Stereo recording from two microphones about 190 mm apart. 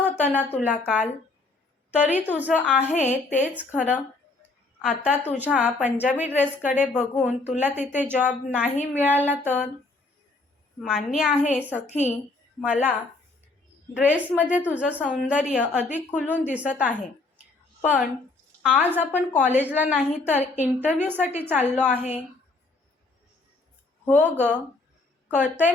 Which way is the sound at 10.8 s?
5° right (ahead or behind).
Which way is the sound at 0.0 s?
10° right (ahead or behind).